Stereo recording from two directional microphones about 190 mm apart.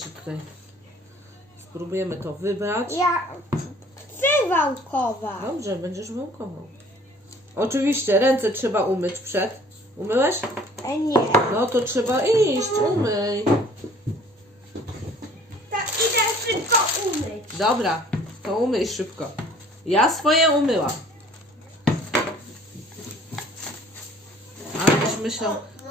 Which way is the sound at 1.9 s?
15° right (ahead or behind).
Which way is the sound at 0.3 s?
10° right (ahead or behind).